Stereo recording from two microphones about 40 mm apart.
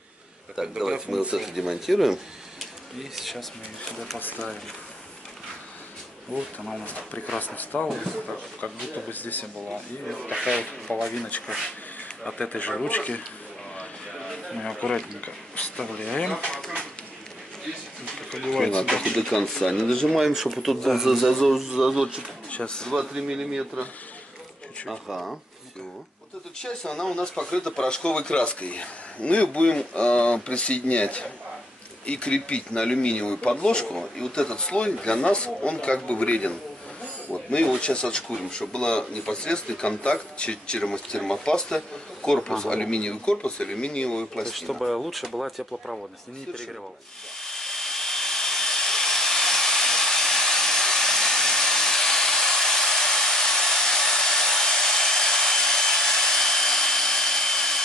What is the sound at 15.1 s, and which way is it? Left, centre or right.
Speech, left.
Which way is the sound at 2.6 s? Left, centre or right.
Centre.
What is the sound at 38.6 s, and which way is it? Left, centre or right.
Speech, left.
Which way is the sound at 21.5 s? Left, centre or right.
Centre.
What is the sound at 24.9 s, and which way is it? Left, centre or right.
Speech, centre.